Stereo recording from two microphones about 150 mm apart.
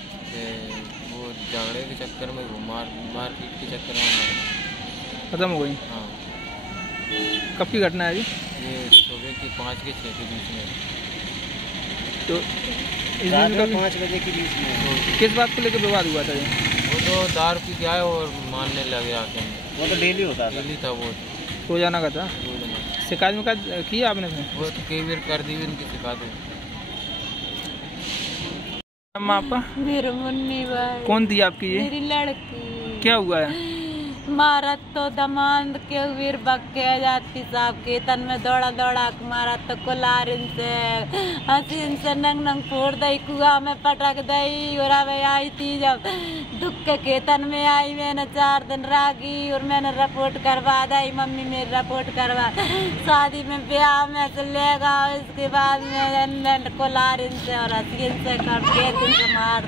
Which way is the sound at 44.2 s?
40° left (ahead or behind).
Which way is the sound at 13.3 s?
70° left (ahead or behind).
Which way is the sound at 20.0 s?
65° left (ahead or behind).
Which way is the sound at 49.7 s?
5° left (ahead or behind).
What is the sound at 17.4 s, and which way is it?
Speech, 5° left (ahead or behind).